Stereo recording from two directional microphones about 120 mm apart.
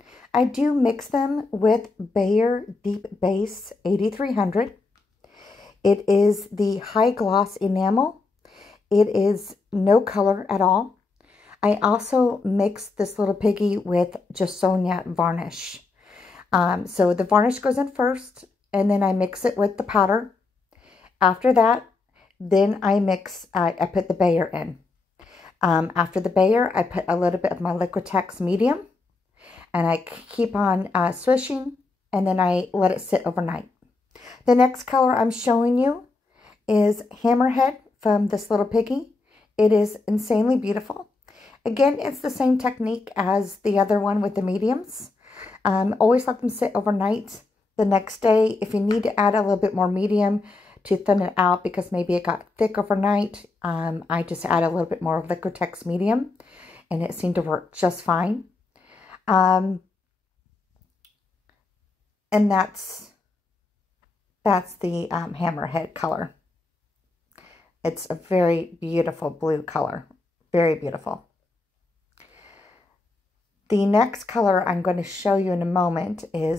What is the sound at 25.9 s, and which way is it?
Speech, 10° right (ahead or behind).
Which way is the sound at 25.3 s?
5° right (ahead or behind).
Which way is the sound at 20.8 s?
10° right (ahead or behind).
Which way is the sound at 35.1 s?
5° right (ahead or behind).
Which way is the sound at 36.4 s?
5° right (ahead or behind).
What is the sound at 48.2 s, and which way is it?
A woman's voice, 35° left (ahead or behind).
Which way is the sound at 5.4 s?
35° left (ahead or behind).